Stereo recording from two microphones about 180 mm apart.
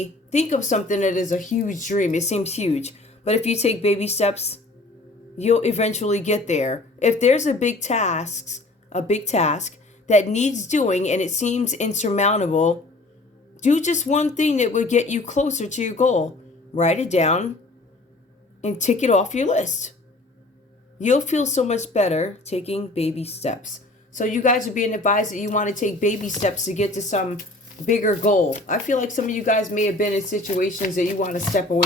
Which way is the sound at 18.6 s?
40° left (ahead or behind).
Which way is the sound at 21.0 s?
40° left (ahead or behind).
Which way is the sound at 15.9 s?
40° left (ahead or behind).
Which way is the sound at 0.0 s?
40° left (ahead or behind).